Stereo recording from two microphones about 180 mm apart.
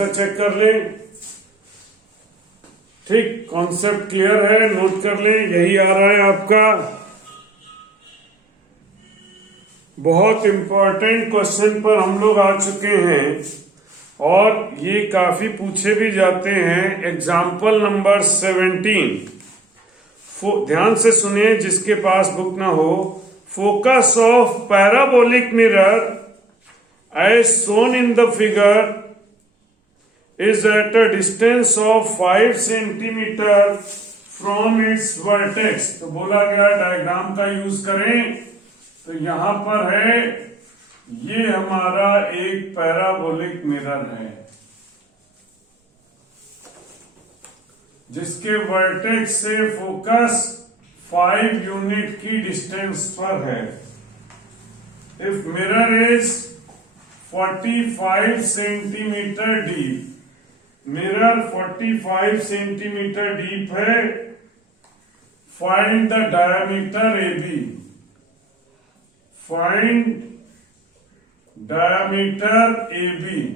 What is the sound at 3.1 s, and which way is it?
Speech, 30° right (ahead or behind).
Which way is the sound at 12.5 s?
20° right (ahead or behind).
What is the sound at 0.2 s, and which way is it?
Speech, 30° right (ahead or behind).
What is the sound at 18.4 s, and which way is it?
Speech, 5° right (ahead or behind).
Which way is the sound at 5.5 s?
60° right (ahead or behind).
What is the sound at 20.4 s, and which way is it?
Speech, centre (ahead or behind).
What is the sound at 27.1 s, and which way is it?
Speech, centre (ahead or behind).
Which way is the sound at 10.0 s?
65° right (ahead or behind).